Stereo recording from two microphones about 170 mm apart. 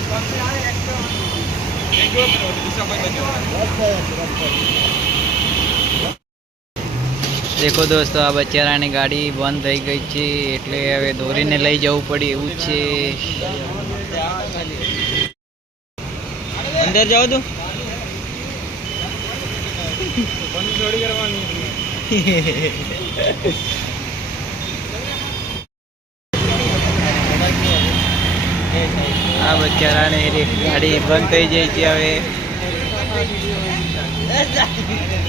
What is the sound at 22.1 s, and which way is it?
Speech, 90° left.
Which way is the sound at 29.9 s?
5° left (ahead or behind).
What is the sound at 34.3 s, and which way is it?
Speech, 80° left.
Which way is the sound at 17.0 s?
60° left (ahead or behind).